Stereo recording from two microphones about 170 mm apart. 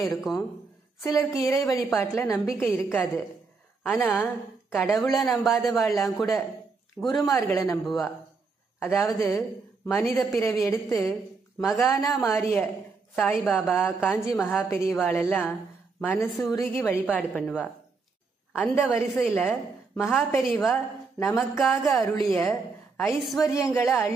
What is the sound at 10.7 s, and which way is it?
A woman's voice, 15° left (ahead or behind).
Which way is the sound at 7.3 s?
20° left (ahead or behind).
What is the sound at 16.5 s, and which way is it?
A woman's voice, 15° left (ahead or behind).